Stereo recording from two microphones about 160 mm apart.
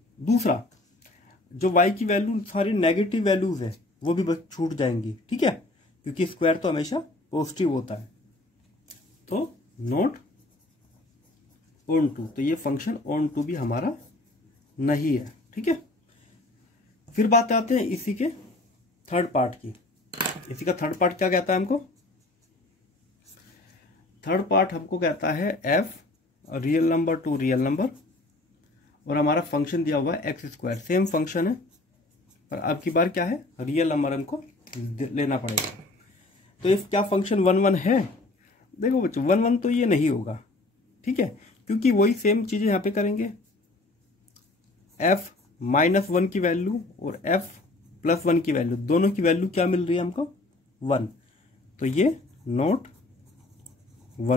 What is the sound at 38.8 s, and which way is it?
Speech, 65° left (ahead or behind).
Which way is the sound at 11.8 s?
55° left (ahead or behind).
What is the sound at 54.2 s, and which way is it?
Speech, 45° left (ahead or behind).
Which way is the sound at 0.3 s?
45° left (ahead or behind).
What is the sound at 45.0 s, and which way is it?
Speech, 55° left (ahead or behind).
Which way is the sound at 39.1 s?
45° left (ahead or behind).